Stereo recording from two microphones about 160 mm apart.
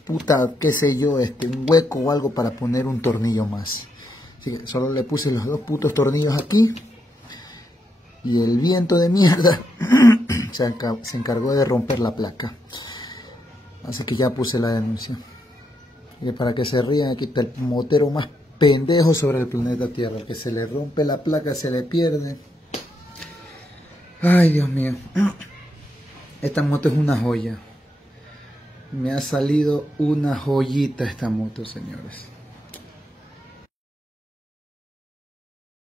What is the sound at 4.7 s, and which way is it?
Speech, 20° left (ahead or behind).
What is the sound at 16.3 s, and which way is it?
Speech, 30° left (ahead or behind).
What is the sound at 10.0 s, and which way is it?
Speech, 15° left (ahead or behind).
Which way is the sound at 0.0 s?
20° left (ahead or behind).